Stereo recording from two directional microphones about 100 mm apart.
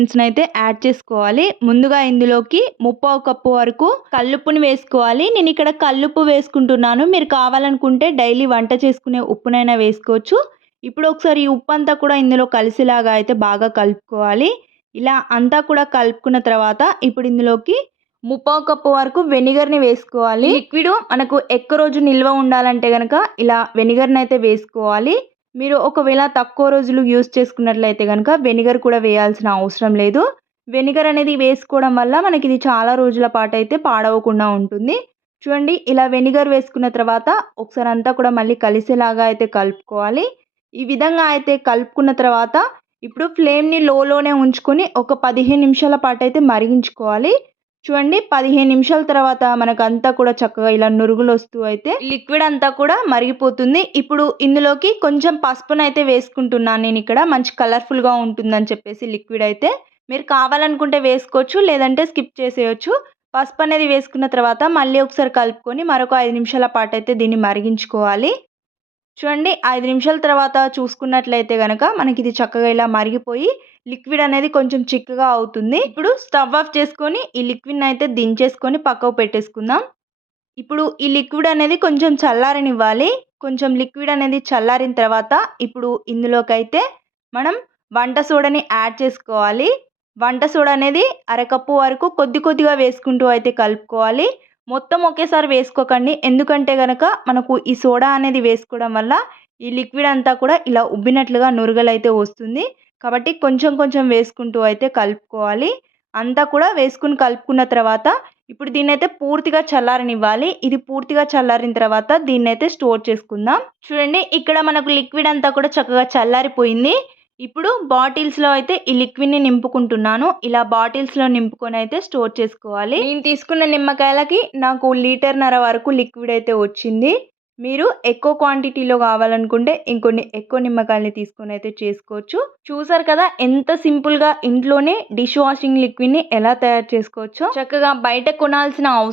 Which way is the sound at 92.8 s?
20° right (ahead or behind).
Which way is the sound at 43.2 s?
20° right (ahead or behind).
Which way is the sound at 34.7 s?
35° right (ahead or behind).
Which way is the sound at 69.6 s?
25° right (ahead or behind).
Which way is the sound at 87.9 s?
30° right (ahead or behind).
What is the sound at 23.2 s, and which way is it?
A woman's voice, 35° right (ahead or behind).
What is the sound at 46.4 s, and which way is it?
Speech, 30° right (ahead or behind).